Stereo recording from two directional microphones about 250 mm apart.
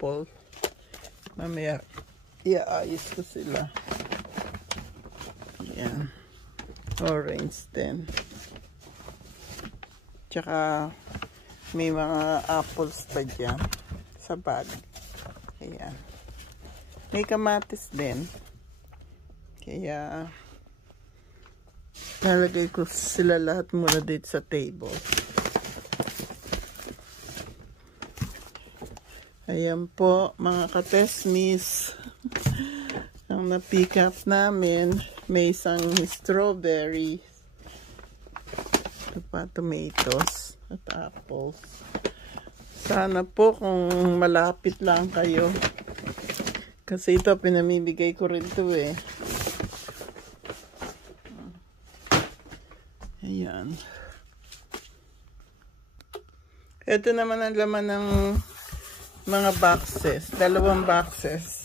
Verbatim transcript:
apple. Mamaya iaayos ko sila. Yan. Orange din. Tsaka may mga apples pa dyan sa bag. Ayan. May kamatis din. Kaya nalagay ko sila lahat muna dito sa table. Ayan po mga katesmis. Ang na-pick up namin, may isang strawberry, ito pa tomatoes at apples. Sana po kung malapit lang kayo, kasi ito pinamimigay ko rin to eh. Ayan. Ito naman ang laman ng mga boxes, dalawang boxes.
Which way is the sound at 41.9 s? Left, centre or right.
Right.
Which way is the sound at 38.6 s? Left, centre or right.
Right.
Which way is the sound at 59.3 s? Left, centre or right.
Centre.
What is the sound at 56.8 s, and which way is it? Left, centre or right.
Speech, centre.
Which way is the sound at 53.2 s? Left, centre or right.
Centre.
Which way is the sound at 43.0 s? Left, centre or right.
Centre.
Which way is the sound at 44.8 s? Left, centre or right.
Right.